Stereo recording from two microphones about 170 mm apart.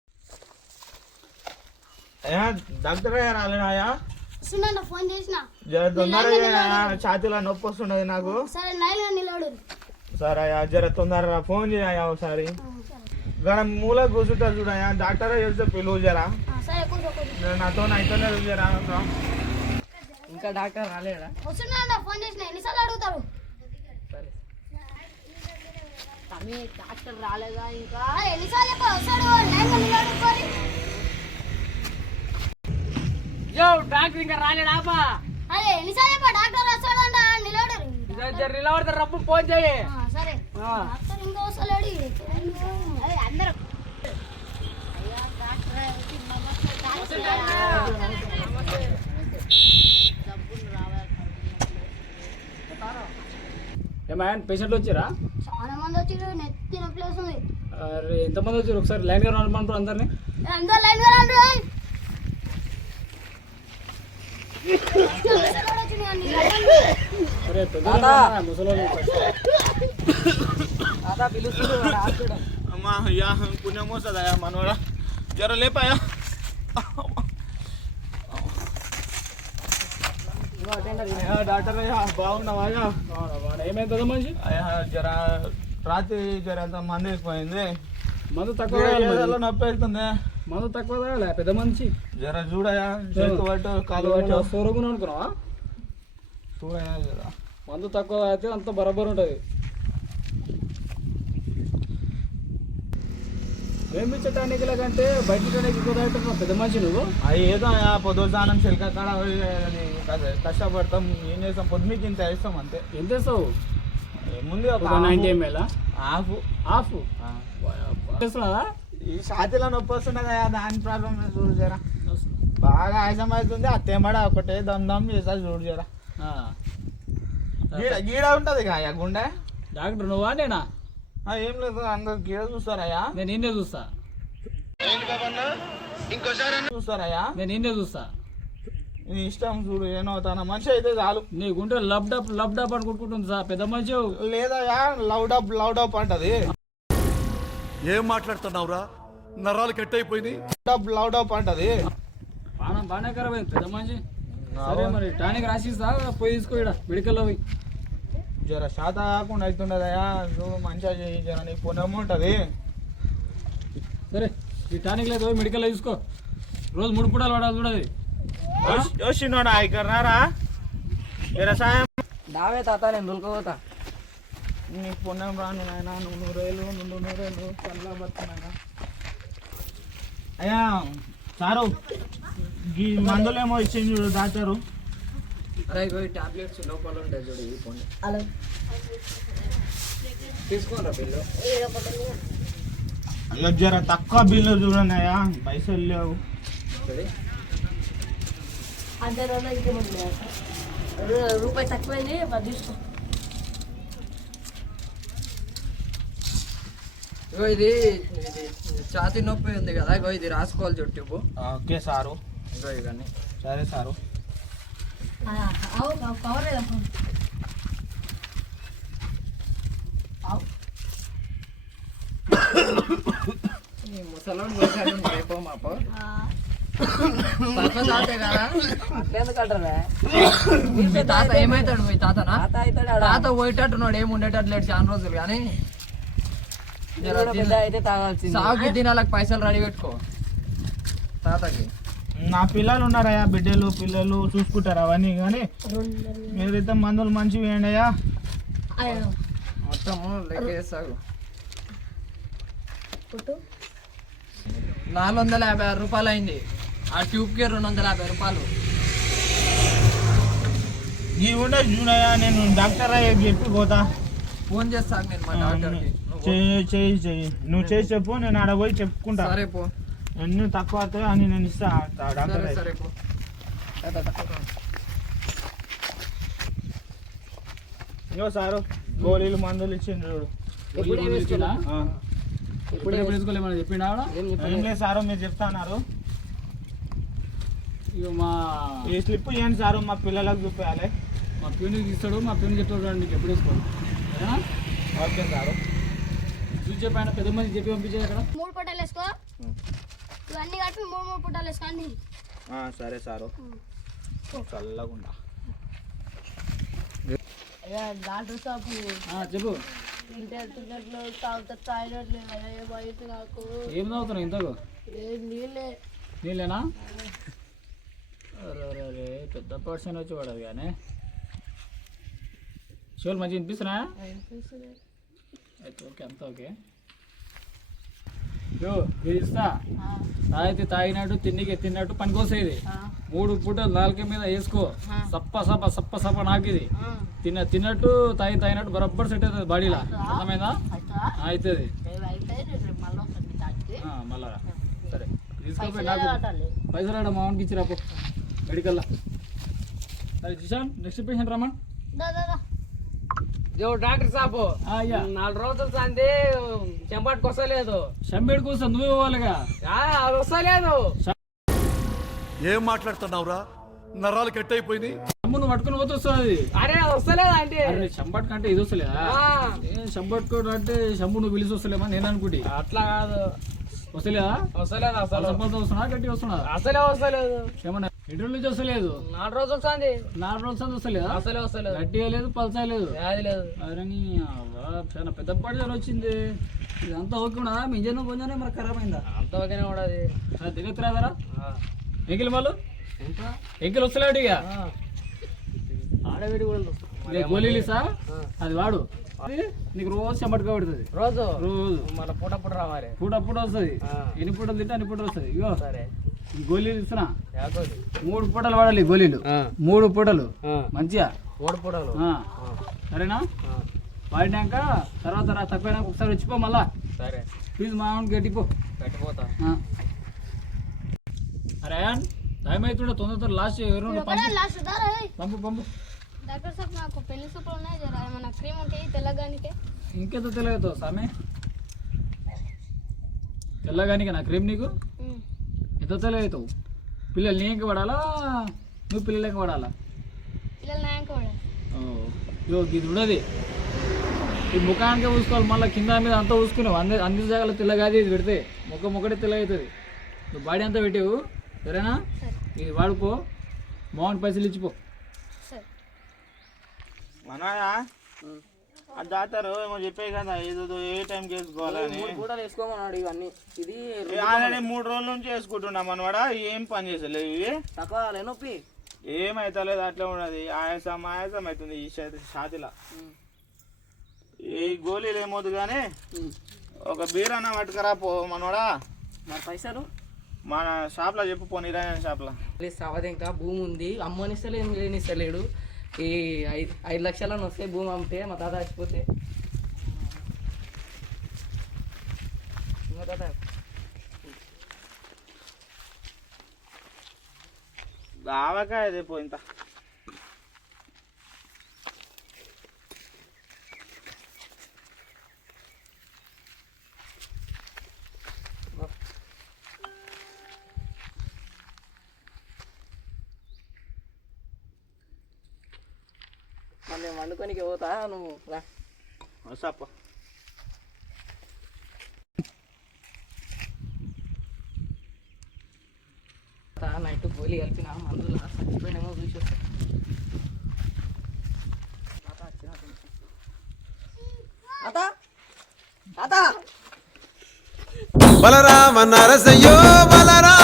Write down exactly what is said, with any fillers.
Doctor గారు రాలేనాయా? Phone చేసిన తొందరగా ఛాతీలో నొప్పి వస్తున్నది నాకు. సరే జర తొందరగా ఫోన్ చేయా ఒకసారి. ఇక్కడ మూల కూర్చుంటా చూడయా, డాక్టర్ చెప్తే పిలువు జరా, నాతో అయితేనే జరా. ఇంకా డాక్టర్ రాలేదా? ఫోన్ చేసిన ఎన్నిసార్లు అడుగుతారు? డాక్టర్ రాలేదా? ఇంకా ఎన్నిసార్లు వస్తాడు? డాక్టర్ ఇంకా రాలేడా? అదే ఎన్నిసార్లు డాక్టర్ వస్తాడంట, నిలబడరు నిలబడతారు. రప్పు ఫోన్ చేయి. సరే డాక్టర్ ఇంకా వస్తలేడు. అందరూ ఏమైనా పేషెంట్లు వచ్చారా? చాలా మంది వచ్చారు, నెత్తి నొప్పి వస్తుంది. అరే ఎంతమంది వచ్చారు? ఒకసారి లైన్ గా రమ్మంటారు అందరినీ. అందరూ లైన్ గా రండి. అమ్మా అయ్యా పుణ్యం వస్తుందయా మనోడా, జ్వరం లేపాయా? డాక్టర్ అయ్యా బాగున్నావా? ఏమైందా మనిషి? అయ్యా జర రాత్రి జర అంత మంది అయిపోయింది, మందు తక్కువ నొప్పి అవుతుంది. మందు తక్కువ తాగాలి పెద్ద మనిషి. జర చూడయా, చేతు పట్టు కాలు పట్టు. సోరగున అనుకున్నావా? చూడయా జర మందు తక్కువ అయితే అంత బరాబర్ ఉంటుంది. ప్రేమించటానికి కంటే బయటకి ఎక్కువ తాగుతున్నావు పెద్ద మనిషి నువ్వు. అది ఏదో పొద్దు స్నానం చిలక కాడ కష్టపడతాం, ఏం చేస్తాం, పొద్దుకి ఇంత వేస్తాం అంతే. ఎంత వేస్తావు? ముందు నైన్టీ ఎంఎల్ హాఫ్ హాఫ్ చేస్తున్నావా? ఈ ఛాతీలో నొప్పి వస్తుండే కదా, దాని ప్రాబ్లం చూడు జరా. బాగా ఆయాసం అవుతుంది, ఆ తెమ్మడ ఒకటే దమ్ దమ్ చేస్తా చూడు జరా. గీడ గీడ ఉంటుంది కదా గుండె. డాక్టర్ నువ్వా నేనా? ఏం లేదు, అందరు గీడ చూస్తారయ్యా. నేను నిన్నే చూస్తా. ఇంకోసారి చూస్తారయ్యా. నేను నిన్నే చూస్తా. నీ ఇష్టం చూడు, ఏనో తన మనిషి అయితే చాలు. నీ గుండె లబ్ డప్ లబ్ డప్ అని కొట్టుకుంటుంది సార్ పెద్ద మనిషి. లేదయ్యా లవ్ డప్ లవ్ డప్ అంటది. ఏం మాట్లాడుతున్నావురా? నరాలు కట్ అయిపోయింది. డప్ లవ్ డప్ అంటది. బాగా బాగానే ఖరాబ్ అయింది పెద్ద మనిషి. సరే మరి టానిక్ రాసిస్తా, పోయి తీసుకో మెడికల్లో పోయి. జర శాత కాకుండా అవుతుండదయా, చూడు మంచిగా చేయి జర, నీకు పుణ్యం ఉంటుంది. సరే ఈ టానిక్ లేదు, పోయి మెడికల్లో తీసుకో. రోజు మూడు పూటలు పడాలి చూడది. వచ్చినోడా ఇక్కడ రారా జర సాయం. దావే తాత నేను దులుకోపోతా. నీకు పుణ్యం రాను నాయన, నువ్వు నూరేళ్ళు నువ్వు నూరేళ్ళు చల్లగా బతున్నాయన. అయ్యా సారు ఈ మందులేమో ఇచ్చింది చూడు డాక్టరు. అరే టాబ్లెట్స్ లోపల ఉంటాయి చూడు, ఈ పొండి అలా తీసుకోరా బిల్లు. అయ్యో జర తక్కువ బిల్లు చూడండి అయ్యా, పైసలు లేవు. రూపాయి తక్కువైంది తీసుకో. ఇది ఛాతీ నొప్పి ఉంది కదా, ఇగో ఇది రాసుకోవాలి చుట్టూ. Okay sir. ఇగో ఇవన్నీ సరే సారు. ముసలోడు పోసాడు రేపో మాపో తాతే కదా అట్లేందుకంటారా? మీ తాత ఏమవుతాడు? మీ తాతనా? తాత పోయేటట్టున్నాడు, ఏమి ఉండేటట్టు లేడు చాలా రోజులు. కానీ సాగు తినాలకు పైసలు రెడీ పెట్టుకో తాతకి. నా పిల్లలు ఉన్నారయ్యా, బిడ్డలు పిల్లలు చూసుకుంటారు అవన్నీ. కానీ మీరైతే మందులు మంచివి వేయండి అయ్యా. మొత్తము లెక్కేసాగు. నాలుగు వందల యాభై ఆరు రూపాయలు అయింది. ఆ ట్యూబ్కి రెండు వందల యాభై రూపాయలు. ఇవి ఉండే చూడయా, నేను డాక్టర్ అయ్యా చెప్పి పోతా. ఫోన్ చేస్తాను నేను మా డాక్టర్కి. చెయ్యి చెయ్యి నువ్వు చేసి చెప్పు, నేను ఆడ పోయి చెప్పుకుంటా. సరే పో. ఎన్ని తక్కువ అవుతాయో అని నేను ఇస్తా డాక్టర్. సరే పో. ఇంకో సారు గోళీలు మందులు ఇచ్చిండ్రు ఏం లేదు సారు మీరు చెప్తా అన్నారు ఈ స్లిప్ ఇవ్వండి సారు మా పిల్లలకు చూపించాలి మా పిల్లలు తీస్తాడు మా పిల్లలు చెప్తాడు నీకు ఎప్పుడు వేసుకోవాలి ఓకే సారు చూసి చెప్పాను పెద్ద మంది చెప్పి పంపించారు అక్కడ మూడు పుట్టాలు వేసుకో ఇవన్నీ కలిపి మూడు మూడు పుట్టాలు వేసుకోండి సరే సారు చల్లగుండా డాక్టర్ షాపు చెప్పు ఇంటర్నెట్లో తాగుతా తాగినట్లేదు బయట నాకు ఏం తాగుతున్నావు ఇంతకు నీళ్ళే నీళ్ళేనా అరే అరే పెద్ద పర్సన్ వచ్చి పడదు కానీ షోలు మంచిగా వినిపిస్తున్నా అయితే ఓకే అంతా ఓకే ఇది ఇస్తా తాగితే తాగినట్టు తిండికి తిన్నట్టు పనికొసేది మూడు పూటలు నాలుక మీద వేసుకో సప్ప సప్ప సప్ప సప్ప నాకిది తిన్న తిన్నట్టు తాగి తాగినట్టు బరబ్బర్ సెట్ అవుతుంది బాడీలో అర్థమైందా అవుతుంది మళ్ళా సరే తీసుకోపోయి నాకు పైసలు రాడు మామూలుకి ఇచ్చిరాపో మెడికల్లా సరే Zeeshan next patient Raman doctor Sabu నాలుగు రోజులు సంది చెంపాటికి వస్తలేదు చెంబేడికి వస్తా నువ్వు ఇవ్వాలిగా అది వస్తలేదు ఏం మాట్లాడుతున్నావురా నరాలు కట్ అయిపోయింది నువ్వు పట్టుకుని పోతే వస్తుంది అరే అది వస్తలేదు అంటే చెంపాటికి అంటే ఇది వస్తలేదా చెంపట్టుకోడు అంటే చెంబు నువ్వు పిలిచి వస్తలేమా నేను అనుకుంటే అట్లా కాదు వస్తలేదా వస్తలేదు అసలు వస్తున్నా గట్టి వస్తున్నా అసలే వస్తలేదు ఏమన్నా ఇంటర్ నుంచి వస్తలేదు నాలుగు రోజులు వస్తుంది నాలుగు రోజులు వస్తలేదా అసలే వస్తలేదు గట్టిగా లేదు పల్సా లేదు లేదు అరే చాలా పెద్ద పాటి వచ్చింది ఇదంతా ఓకే ఉన్నదా మీ ఇంజన్ కొంచెం మరి ఖరాబ్ అయిందా అంత ఓకేనే ఉండదు దిగుతురాదరా ఎంకిల్ మళ్ళు ఎంకిల్ వస్తలేడు ఇక ఆడవేడి కూడా గోళీలు ఇస్తా అది వాడు నీకు రోజు చెమటగా పడుతుంది రోజు రోజు మన పూట పూట రావాలి పూట పూట వస్తుంది ఎన్ని పూటలు తింటే అన్ని పూటలు వస్తుంది ఇగో సరే గోళీలు ఇస్తున్నా మూడు పూటలు వాడాలి గోళీలు మూడు పూటలు మంచిగా మూడు పూటలు సరేనా వాడినాక తర్వాత తక్కువ ఒకసారి వచ్చిపో మళ్ళా సరే ప్లీజ్ మామూలు గట్టిపో గట్టిపోతా అరే టైం అవుతుండే తొందర తొందర లాస్ట్ పంపు పంపు డాక్టర్ సార్ నాకు పెళ్లి సూపులు ఉన్నాయి జరా ఏమైనా క్రీమ్ ఉంటాయి తెల్లగానికే ఇంకెంత తెల్లగవుతావు సామె తెల్లగానికే నా క్రీమ్ నీకు ఎంత తెల్లగవుతావు పిల్లలు నీకు పడాలా నువ్వు పిల్లలకి పడాలా పిల్లలు నాయకు పడాలి ఓ ఇది ఉండదు ఈ ముఖానికే పూసుకోవాలి మళ్ళీ కింద మీద అంతా పూసుకున్నావు అన్ని అన్ని జాగాలో తెల్లగాది ఇది పెడితే ముఖం ఒకటే తెల్లగవుతుంది నువ్వు బాడీ అంతా పెట్టావు సరేనా ఇది వాడుకో బాగుంది పైసలు ఇచ్చిపో మనయా అది దాతారు ఏమో చెప్పే కదా ఏదో ఏ టైంకి వేసుకోవాలని కూడా వేసుకోమన్నాడు ఇవన్నీ ఇది ఆల్రెడీ మూడు రోజుల నుంచి వేసుకుంటున్నా మనవాడ ఏం పని చేసలేదు ఇవి తక్కువ నొప్పి ఏమైతలేదు అట్లా ఉన్నది ఆయాసం ఆయాసం అవుతుంది ఈ ఛాతిలా ఈ గోళీలు ఏమవుతుంది కానీ ఒక బీర్ అన్న పట్టుకరా పో మనవాడా మరి పైసలు మన షాప్లో చెప్పు పో నిరాయణ షాప్లో సవది ఇంకా భూమి ఉంది అమ్మనిస్తలే ఏం లేనిస్తలేడు ఈ ఐదు ఐదు లక్షలను వస్తే భూమి అమ్మితే మా తాత చచ్చిపోతే తాత దావకాయ అదే పో ఇంత నేను వండుకోనికి పోతా నువ్వు రా వస్తాప నైట్ గోళీ కలిపిన మందులు చచ్చిపోయినేమో చూసి వస్తా తాత వచ్చిన తాత తాత బలరామ నరసయ్యో బలరా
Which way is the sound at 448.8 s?
5° right (ahead or behind).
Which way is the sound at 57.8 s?
10° left (ahead or behind).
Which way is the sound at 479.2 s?
10° right (ahead or behind).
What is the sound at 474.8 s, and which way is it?
Speech, centre (ahead or behind).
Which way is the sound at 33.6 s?
10° right (ahead or behind).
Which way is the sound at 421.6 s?
Centre (ahead or behind).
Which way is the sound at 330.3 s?
10° right (ahead or behind).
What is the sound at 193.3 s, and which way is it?
A man's voice, 25° left (ahead or behind).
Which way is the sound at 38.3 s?
5° right (ahead or behind).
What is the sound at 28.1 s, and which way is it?
A child's voice, 10° right (ahead or behind).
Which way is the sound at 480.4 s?
10° left (ahead or behind).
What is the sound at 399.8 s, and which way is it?
Speech, 10° right (ahead or behind).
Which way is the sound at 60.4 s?
15° right (ahead or behind).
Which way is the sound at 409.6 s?
15° right (ahead or behind).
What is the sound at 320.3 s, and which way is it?
Speech, 10° right (ahead or behind).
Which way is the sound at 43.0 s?
45° right (ahead or behind).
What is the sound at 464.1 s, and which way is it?
Speech, 5° left (ahead or behind).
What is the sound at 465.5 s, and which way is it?
Speech, 5° right (ahead or behind).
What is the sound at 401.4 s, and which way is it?
Speech, 10° right (ahead or behind).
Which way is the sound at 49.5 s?
90° left.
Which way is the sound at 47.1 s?
30° right (ahead or behind).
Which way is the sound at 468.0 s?
10° right (ahead or behind).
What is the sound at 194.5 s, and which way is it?
A man's voice, 15° left (ahead or behind).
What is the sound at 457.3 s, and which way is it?
Speech, 10° left (ahead or behind).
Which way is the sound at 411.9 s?
10° right (ahead or behind).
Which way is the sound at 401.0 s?
10° left (ahead or behind).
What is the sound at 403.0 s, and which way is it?
Speech, 10° right (ahead or behind).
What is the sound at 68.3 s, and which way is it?
Speech, 5° right (ahead or behind).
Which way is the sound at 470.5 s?
10° left (ahead or behind).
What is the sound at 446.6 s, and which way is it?
Speech, 15° left (ahead or behind).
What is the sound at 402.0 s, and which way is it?
Speech, 10° left (ahead or behind).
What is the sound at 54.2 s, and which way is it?
Speech, 10° left (ahead or behind).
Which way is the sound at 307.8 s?
Centre (ahead or behind).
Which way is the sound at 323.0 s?
5° right (ahead or behind).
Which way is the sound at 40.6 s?
20° right (ahead or behind).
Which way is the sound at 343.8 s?
10° right (ahead or behind).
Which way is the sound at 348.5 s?
15° right (ahead or behind).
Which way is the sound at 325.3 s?
5° right (ahead or behind).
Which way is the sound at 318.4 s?
5° right (ahead or behind).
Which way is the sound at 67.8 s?
10° left (ahead or behind).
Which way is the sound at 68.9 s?
45° right (ahead or behind).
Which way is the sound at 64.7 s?
45° right (ahead or behind).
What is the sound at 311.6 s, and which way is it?
Speech, 10° right (ahead or behind).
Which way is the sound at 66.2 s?
40° right (ahead or behind).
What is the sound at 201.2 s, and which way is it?
Speech, 5° right (ahead or behind).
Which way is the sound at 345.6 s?
10° right (ahead or behind).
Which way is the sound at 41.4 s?
Centre (ahead or behind).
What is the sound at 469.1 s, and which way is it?
Speech, 5° left (ahead or behind).